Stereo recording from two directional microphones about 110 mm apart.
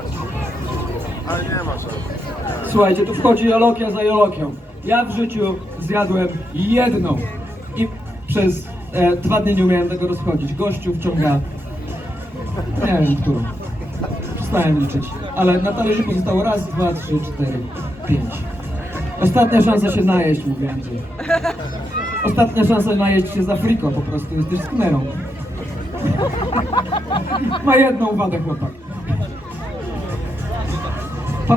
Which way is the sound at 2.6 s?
20° right (ahead or behind).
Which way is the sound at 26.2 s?
50° left (ahead or behind).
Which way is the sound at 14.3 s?
20° right (ahead or behind).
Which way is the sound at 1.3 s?
20° left (ahead or behind).